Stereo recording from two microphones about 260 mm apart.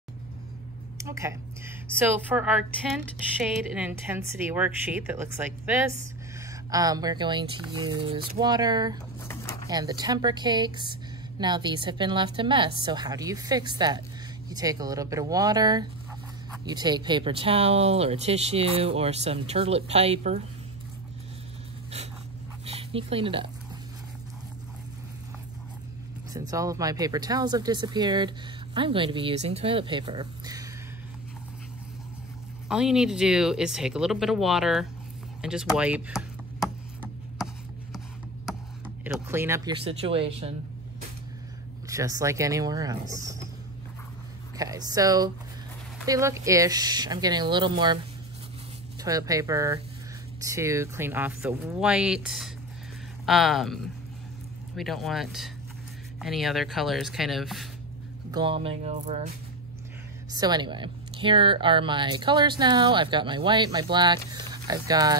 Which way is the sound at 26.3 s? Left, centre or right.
Centre.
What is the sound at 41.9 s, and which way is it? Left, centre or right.
Speech, centre.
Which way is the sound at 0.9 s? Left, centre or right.
Centre.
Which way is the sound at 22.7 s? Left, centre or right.
Right.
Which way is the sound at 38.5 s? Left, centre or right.
Centre.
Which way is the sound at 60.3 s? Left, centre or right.
Centre.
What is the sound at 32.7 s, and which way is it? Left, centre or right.
Speech, centre.